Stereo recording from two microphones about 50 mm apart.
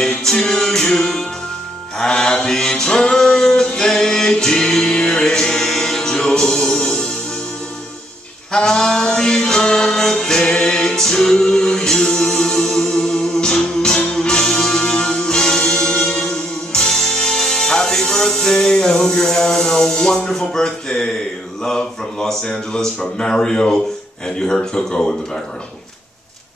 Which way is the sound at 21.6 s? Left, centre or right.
Centre.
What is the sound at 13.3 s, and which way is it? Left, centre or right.
Music, centre.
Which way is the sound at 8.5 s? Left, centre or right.
Centre.